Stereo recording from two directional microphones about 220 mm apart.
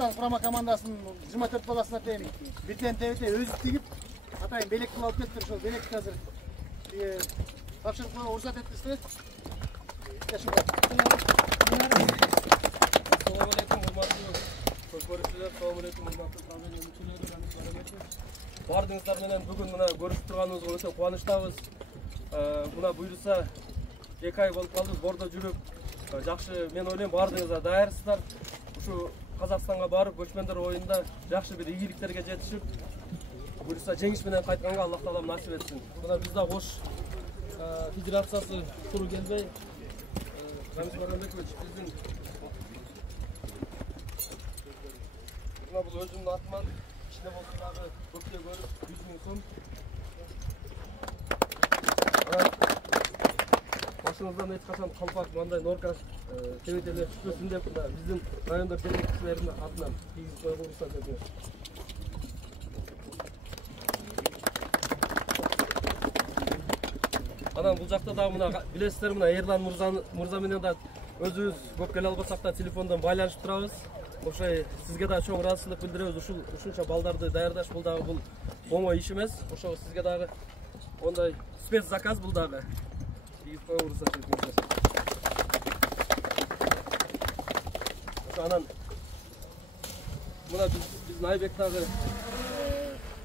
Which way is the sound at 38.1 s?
25° left (ahead or behind).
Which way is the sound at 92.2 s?
10° left (ahead or behind).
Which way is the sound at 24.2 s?
10° left (ahead or behind).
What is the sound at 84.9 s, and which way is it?
Typewriter, 55° right (ahead or behind).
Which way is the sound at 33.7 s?
15° left (ahead or behind).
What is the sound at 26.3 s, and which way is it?
Speech, 5° left (ahead or behind).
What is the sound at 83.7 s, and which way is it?
Speech, 10° right (ahead or behind).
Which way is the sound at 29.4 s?
10° left (ahead or behind).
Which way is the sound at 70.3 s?
5° right (ahead or behind).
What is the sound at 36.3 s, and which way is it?
Speech, 20° left (ahead or behind).